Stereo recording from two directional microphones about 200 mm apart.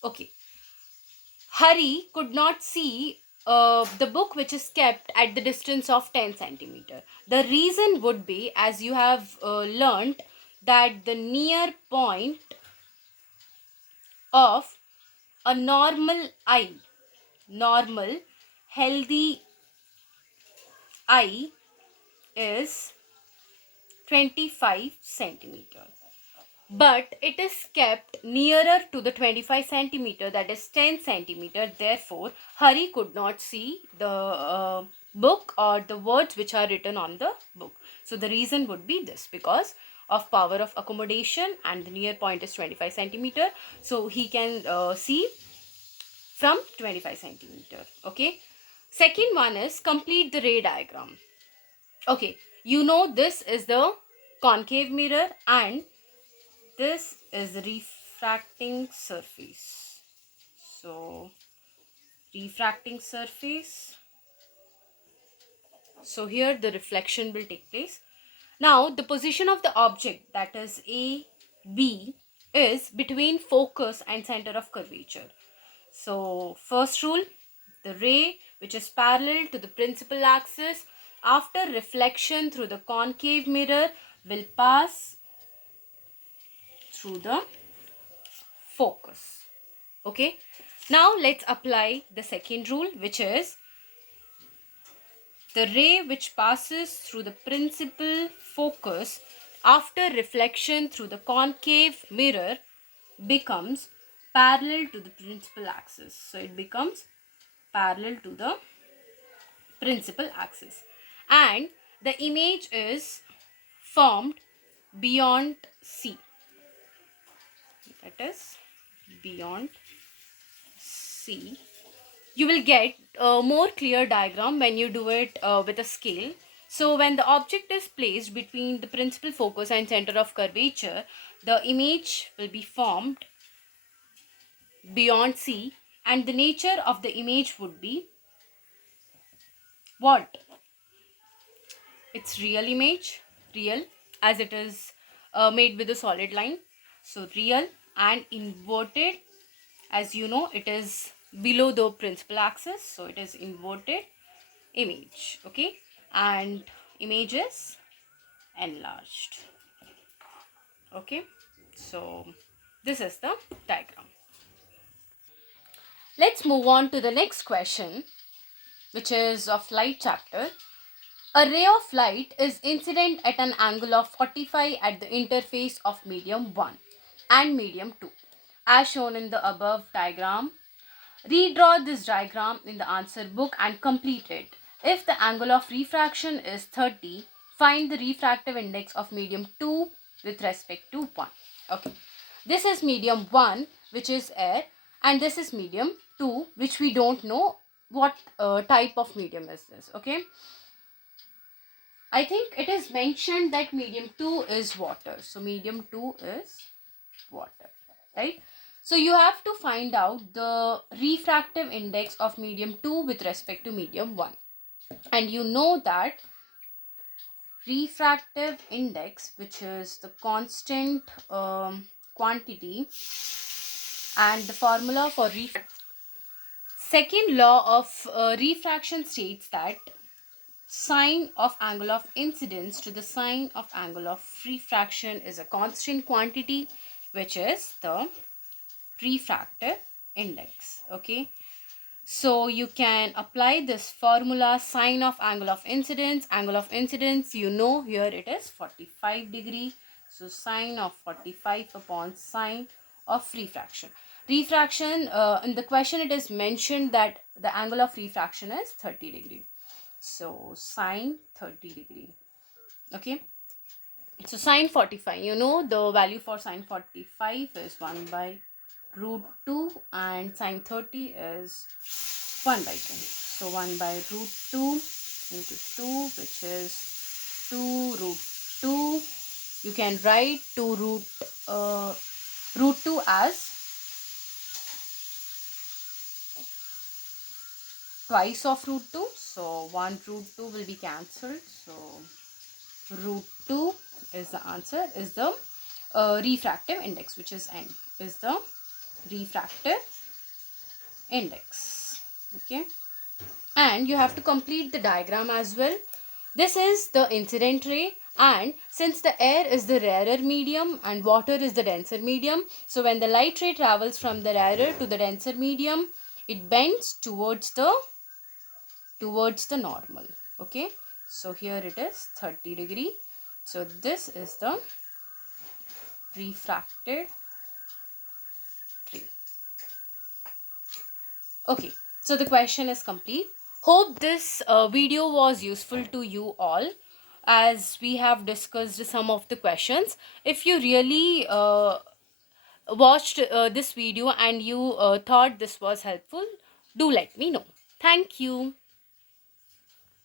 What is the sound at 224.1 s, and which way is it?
Speech, 20° left (ahead or behind).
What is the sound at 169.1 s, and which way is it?
A woman's voice, 20° left (ahead or behind).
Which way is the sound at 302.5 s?
25° left (ahead or behind).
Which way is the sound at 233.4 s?
20° left (ahead or behind).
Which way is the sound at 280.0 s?
40° left (ahead or behind).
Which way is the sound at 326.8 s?
25° left (ahead or behind).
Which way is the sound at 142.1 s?
20° left (ahead or behind).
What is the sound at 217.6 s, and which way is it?
Speech, 20° left (ahead or behind).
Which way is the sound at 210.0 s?
20° left (ahead or behind).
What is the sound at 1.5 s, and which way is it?
Speech, 20° left (ahead or behind).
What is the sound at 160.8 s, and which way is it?
Speech, 30° left (ahead or behind).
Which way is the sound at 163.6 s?
30° left (ahead or behind).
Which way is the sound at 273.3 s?
20° left (ahead or behind).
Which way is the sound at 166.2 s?
30° left (ahead or behind).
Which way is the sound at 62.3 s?
10° left (ahead or behind).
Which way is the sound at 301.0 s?
25° left (ahead or behind).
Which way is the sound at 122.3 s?
25° left (ahead or behind).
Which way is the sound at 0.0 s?
20° left (ahead or behind).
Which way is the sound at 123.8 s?
25° left (ahead or behind).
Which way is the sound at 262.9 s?
30° left (ahead or behind).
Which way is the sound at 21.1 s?
15° left (ahead or behind).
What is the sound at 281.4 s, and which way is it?
Sizzle, 25° left (ahead or behind).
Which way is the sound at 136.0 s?
20° left (ahead or behind).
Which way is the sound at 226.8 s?
25° left (ahead or behind).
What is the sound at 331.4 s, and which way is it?
A woman's voice, 35° left (ahead or behind).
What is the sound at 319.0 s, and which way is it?
Speech, 25° left (ahead or behind).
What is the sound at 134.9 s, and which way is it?
Speech, 30° left (ahead or behind).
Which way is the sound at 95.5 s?
20° left (ahead or behind).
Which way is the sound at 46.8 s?
15° left (ahead or behind).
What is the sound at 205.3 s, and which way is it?
A woman's voice, 20° left (ahead or behind).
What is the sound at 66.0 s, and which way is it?
A woman's voice, 20° left (ahead or behind).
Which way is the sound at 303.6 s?
30° left (ahead or behind).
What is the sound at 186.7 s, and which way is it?
A woman's voice, 10° left (ahead or behind).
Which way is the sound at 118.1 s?
25° left (ahead or behind).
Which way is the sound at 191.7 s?
25° left (ahead or behind).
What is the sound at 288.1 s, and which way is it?
Speech, 20° left (ahead or behind).